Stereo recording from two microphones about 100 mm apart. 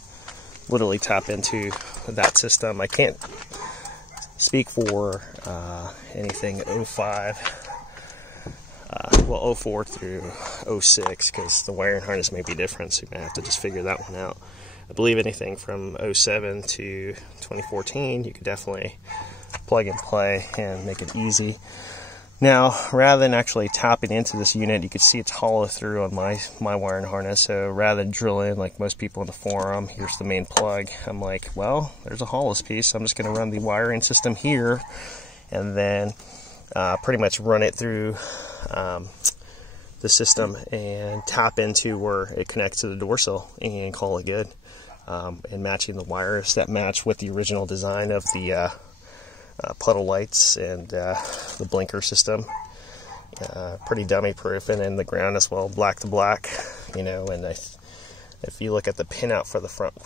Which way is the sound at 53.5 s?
40° left (ahead or behind).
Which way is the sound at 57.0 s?
55° left (ahead or behind).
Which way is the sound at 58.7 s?
30° left (ahead or behind).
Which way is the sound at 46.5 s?
75° left (ahead or behind).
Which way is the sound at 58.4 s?
45° left (ahead or behind).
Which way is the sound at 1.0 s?
5° left (ahead or behind).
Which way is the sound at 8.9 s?
15° left (ahead or behind).